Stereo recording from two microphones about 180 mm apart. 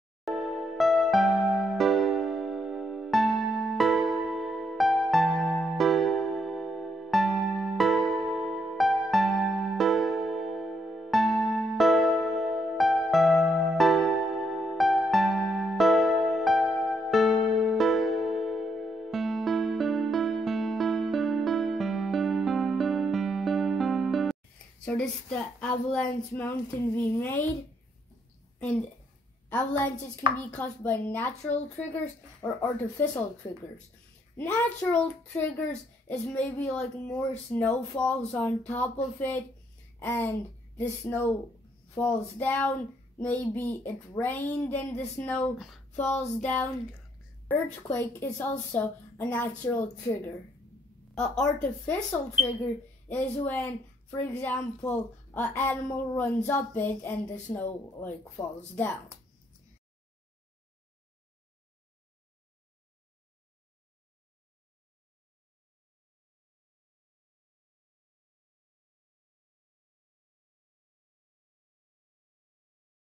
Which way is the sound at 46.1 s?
10° left (ahead or behind).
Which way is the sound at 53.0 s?
10° left (ahead or behind).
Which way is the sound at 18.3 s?
Centre (ahead or behind).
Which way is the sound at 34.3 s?
10° left (ahead or behind).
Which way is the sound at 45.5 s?
Centre (ahead or behind).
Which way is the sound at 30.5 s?
10° left (ahead or behind).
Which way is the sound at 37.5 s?
10° left (ahead or behind).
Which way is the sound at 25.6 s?
5° left (ahead or behind).